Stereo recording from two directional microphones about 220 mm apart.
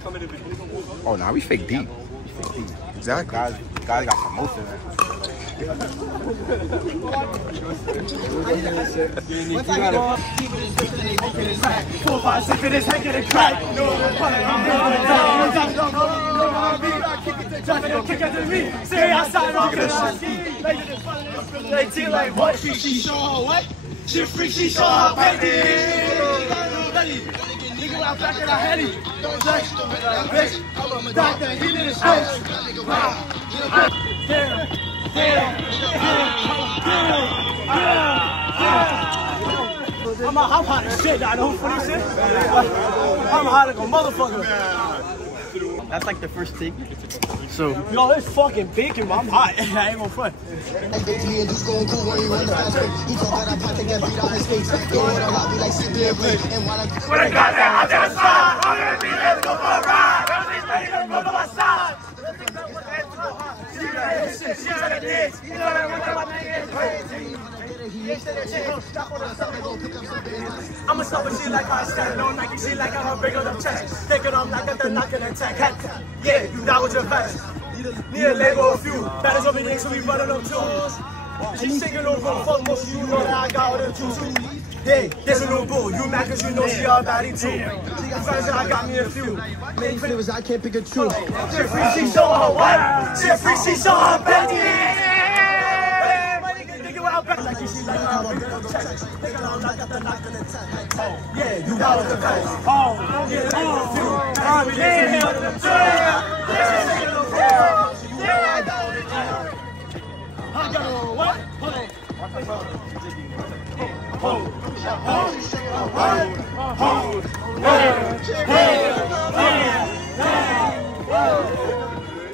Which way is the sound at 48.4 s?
40° left (ahead or behind).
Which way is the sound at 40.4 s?
25° left (ahead or behind).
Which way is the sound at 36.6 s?
25° left (ahead or behind).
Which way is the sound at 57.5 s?
Centre (ahead or behind).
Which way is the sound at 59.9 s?
Centre (ahead or behind).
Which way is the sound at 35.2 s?
25° left (ahead or behind).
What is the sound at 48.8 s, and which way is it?
Speech, 40° left (ahead or behind).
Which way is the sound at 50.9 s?
10° left (ahead or behind).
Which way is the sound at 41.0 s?
25° left (ahead or behind).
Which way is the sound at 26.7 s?
20° left (ahead or behind).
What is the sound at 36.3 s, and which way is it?
Speech, centre (ahead or behind).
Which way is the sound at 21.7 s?
5° left (ahead or behind).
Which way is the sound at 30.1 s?
15° left (ahead or behind).